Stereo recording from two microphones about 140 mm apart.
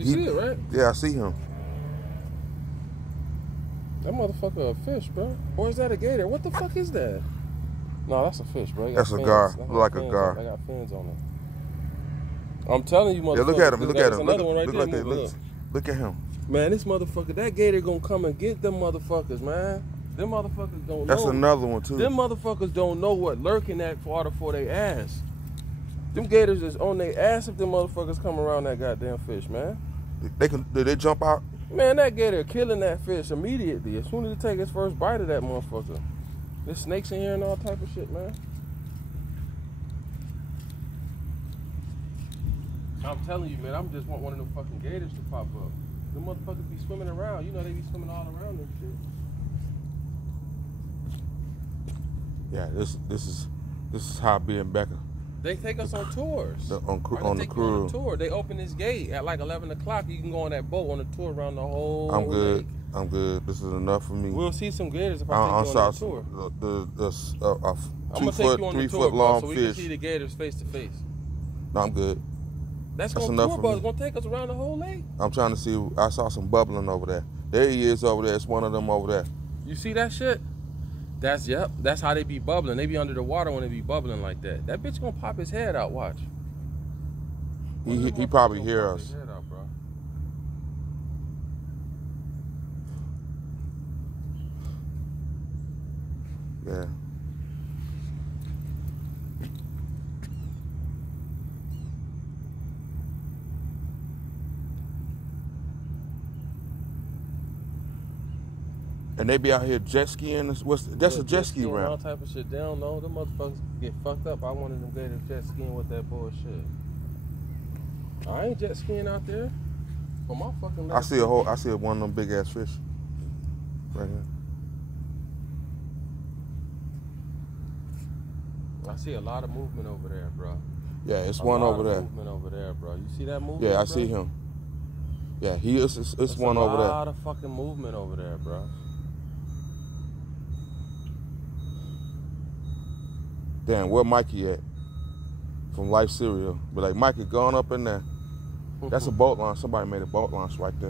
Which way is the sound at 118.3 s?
60° right (ahead or behind).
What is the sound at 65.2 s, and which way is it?
Speech, 35° right (ahead or behind).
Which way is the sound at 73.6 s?
5° left (ahead or behind).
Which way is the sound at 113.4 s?
25° right (ahead or behind).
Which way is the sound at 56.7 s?
40° right (ahead or behind).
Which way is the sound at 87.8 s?
35° right (ahead or behind).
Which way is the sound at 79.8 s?
10° right (ahead or behind).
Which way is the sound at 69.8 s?
Centre (ahead or behind).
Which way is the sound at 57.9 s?
5° left (ahead or behind).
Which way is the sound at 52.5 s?
30° right (ahead or behind).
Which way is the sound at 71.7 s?
35° right (ahead or behind).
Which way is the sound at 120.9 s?
20° right (ahead or behind).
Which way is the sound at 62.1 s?
40° right (ahead or behind).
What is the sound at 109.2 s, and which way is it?
Speech, 40° right (ahead or behind).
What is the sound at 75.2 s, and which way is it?
Speech, 35° right (ahead or behind).